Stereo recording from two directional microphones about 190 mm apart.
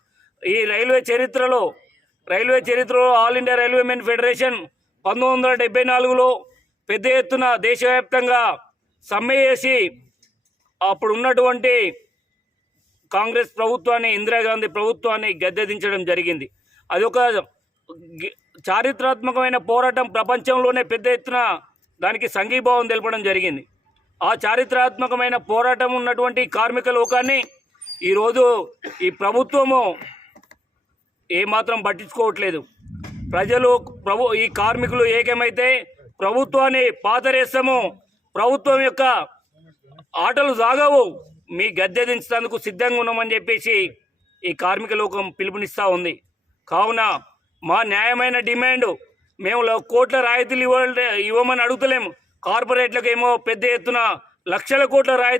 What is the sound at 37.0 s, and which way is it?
A man's voice, centre (ahead or behind).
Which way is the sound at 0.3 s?
5° right (ahead or behind).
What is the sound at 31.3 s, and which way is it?
Speech, centre (ahead or behind).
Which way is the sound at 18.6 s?
Centre (ahead or behind).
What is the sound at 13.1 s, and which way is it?
A man's voice, centre (ahead or behind).